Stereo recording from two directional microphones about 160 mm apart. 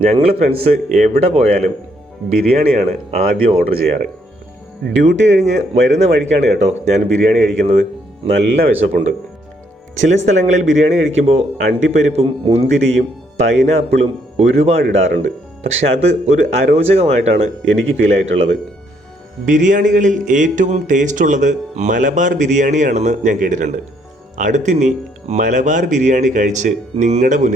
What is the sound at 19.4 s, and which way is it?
Speech, 55° right (ahead or behind).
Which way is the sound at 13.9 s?
40° right (ahead or behind).